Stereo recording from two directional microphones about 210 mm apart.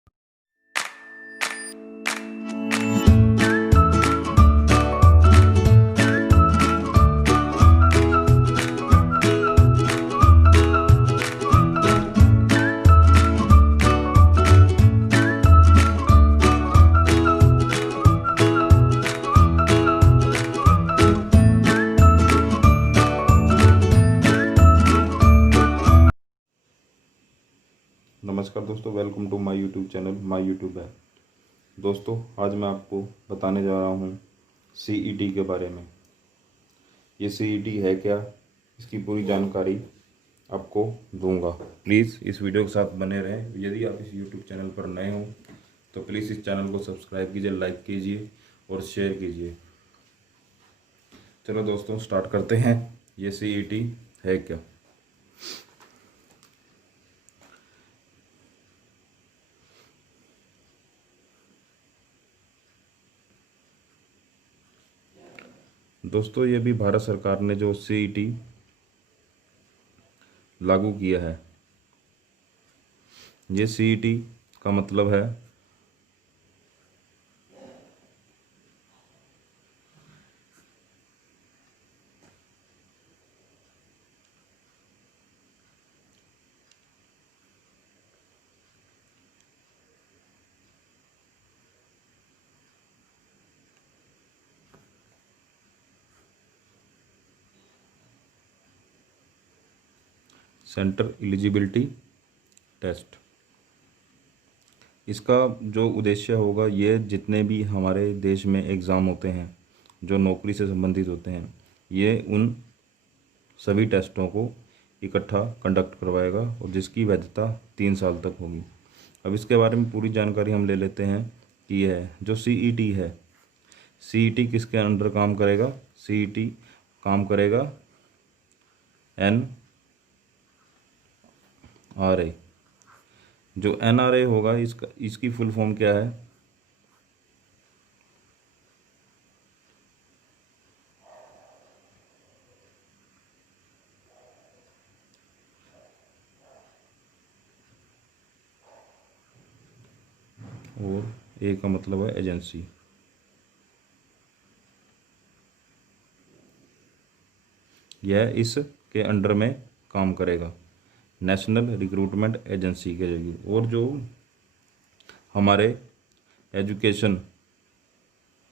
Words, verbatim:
नमस्कार दोस्तों, welcome to my YouTube channel my YouTube है। दोस्तों, आज मैं आपको बताने जा रहा हूँ सीईटी के बारे में। ये सीईटी है क्या, इसकी पूरी जानकारी आपको दूंगा। प्लीज़ इस वीडियो के साथ बने रहें। यदि आप इस यूट्यूब चैनल पर नए हो तो प्लीज़ इस चैनल को सब्सक्राइब कीजिए, लाइक कीजिए और शेयर कीजिए। चलो दोस्तों, स्टार्ट करते हैं। ये सीईटी है क्या। दोस्तों, ये भी भारत सरकार ने जो सीईटी लागू किया है, ये सीईटी का मतलब है सेंटर एलिजिबिलिटी टेस्ट। इसका जो उद्देश्य होगा, ये जितने भी हमारे देश में एग्ज़ाम होते हैं जो नौकरी से संबंधित होते हैं, ये उन सभी टेस्टों को इकट्ठा कंडक्ट करवाएगा और जिसकी वैधता तीन साल तक होगी। अब इसके बारे में पूरी जानकारी हम ले लेते हैं कि यह जो सीईटी है, सीईटी किसके अंडर काम करेगा। सीईटी काम करेगा एन आर ए। जो एन आर ए होगा, इसका इसकी फुल फॉर्म क्या है। और ए का मतलब है एजेंसी। यह इसके अंडर में काम करेगा, नेशनल रिक्रूटमेंट एजेंसी के जरिए। और जो हमारे एजुकेशन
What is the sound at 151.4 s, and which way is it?
Speech, 55° right (ahead or behind).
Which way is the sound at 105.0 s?
55° right (ahead or behind).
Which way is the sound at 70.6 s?
55° right (ahead or behind).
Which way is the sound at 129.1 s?
55° right (ahead or behind).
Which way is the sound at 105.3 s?
55° right (ahead or behind).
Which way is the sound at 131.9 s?
55° right (ahead or behind).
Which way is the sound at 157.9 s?
55° right (ahead or behind).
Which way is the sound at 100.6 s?
60° right (ahead or behind).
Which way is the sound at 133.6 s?
55° right (ahead or behind).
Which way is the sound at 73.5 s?
60° right (ahead or behind).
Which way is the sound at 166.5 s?
55° right (ahead or behind).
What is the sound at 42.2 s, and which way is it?
Speech, 60° right (ahead or behind).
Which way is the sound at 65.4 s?
55° right (ahead or behind).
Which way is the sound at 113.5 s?
55° right (ahead or behind).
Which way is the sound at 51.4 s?
60° right (ahead or behind).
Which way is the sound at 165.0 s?
55° right (ahead or behind).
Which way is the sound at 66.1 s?
55° right (ahead or behind).